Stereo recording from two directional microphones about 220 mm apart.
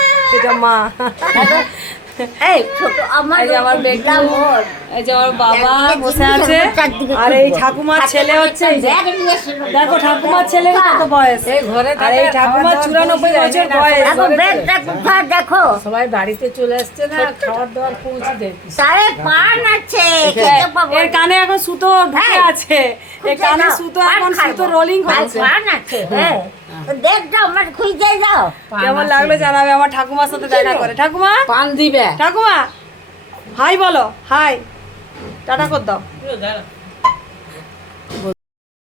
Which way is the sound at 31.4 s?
15° left (ahead or behind).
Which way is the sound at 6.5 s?
Centre (ahead or behind).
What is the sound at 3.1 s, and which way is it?
A woman's voice, 15° left (ahead or behind).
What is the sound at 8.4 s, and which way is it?
A woman's voice, 20° left (ahead or behind).